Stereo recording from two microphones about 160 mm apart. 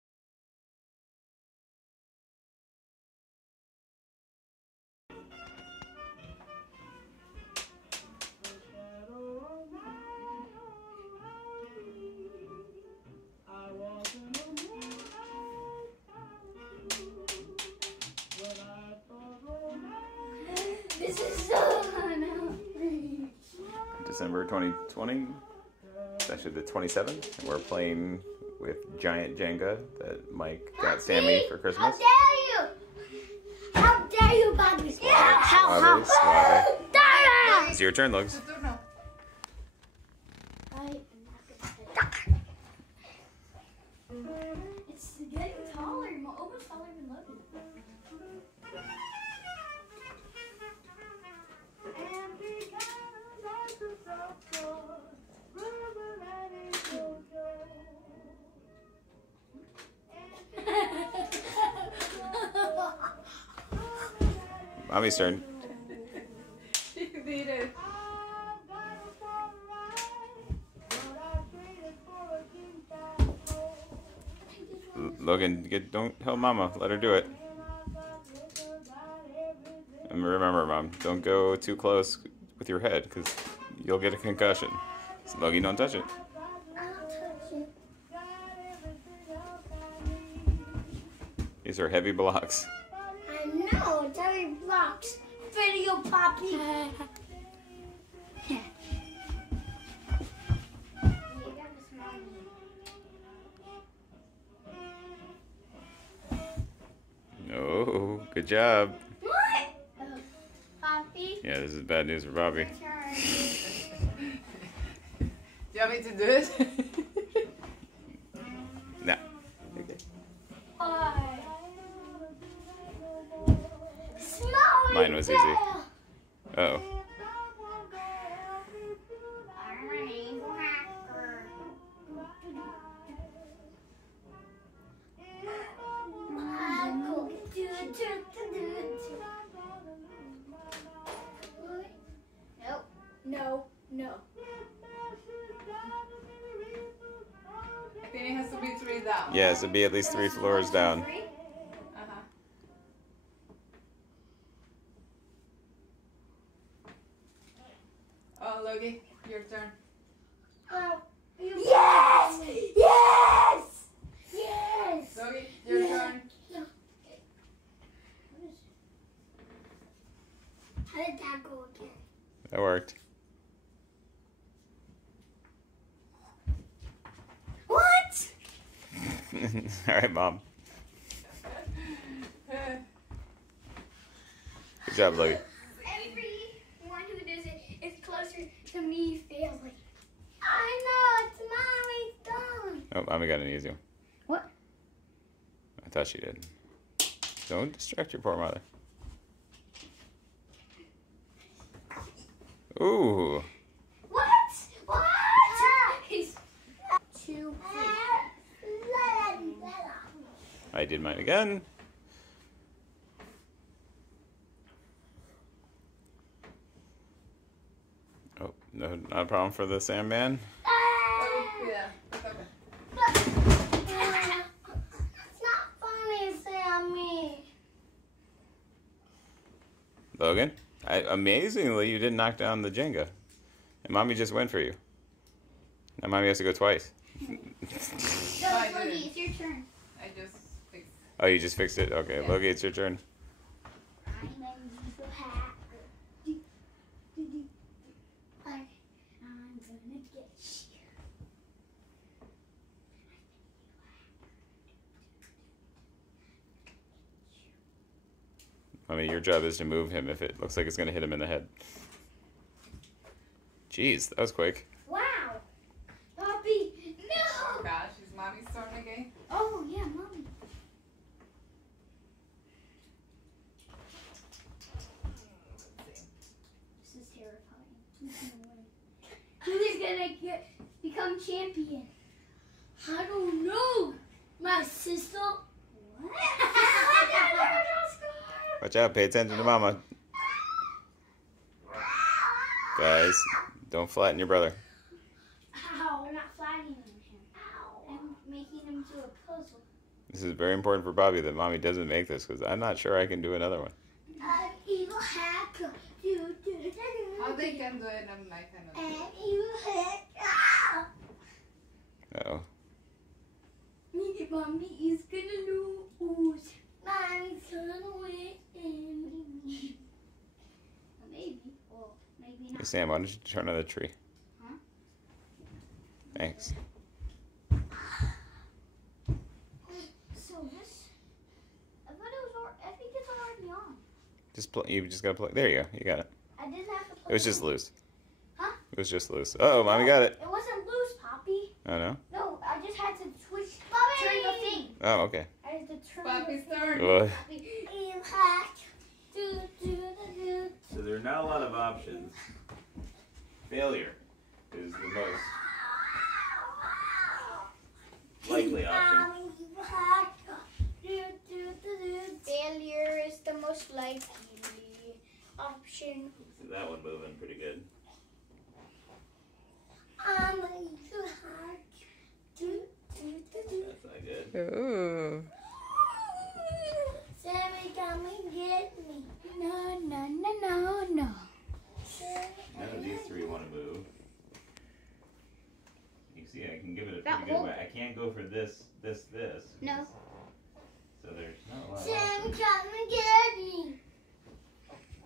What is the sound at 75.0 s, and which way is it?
Speech, 10° right (ahead or behind).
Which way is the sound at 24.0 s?
10° right (ahead or behind).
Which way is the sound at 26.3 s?
15° right (ahead or behind).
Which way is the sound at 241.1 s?
15° right (ahead or behind).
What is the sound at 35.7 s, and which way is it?
Speech, 20° right (ahead or behind).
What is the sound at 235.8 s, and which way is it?
Speech, 15° right (ahead or behind).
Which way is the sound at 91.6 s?
15° right (ahead or behind).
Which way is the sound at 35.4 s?
40° right (ahead or behind).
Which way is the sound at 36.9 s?
Centre (ahead or behind).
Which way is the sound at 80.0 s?
10° right (ahead or behind).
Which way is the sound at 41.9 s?
5° left (ahead or behind).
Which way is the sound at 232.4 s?
15° right (ahead or behind).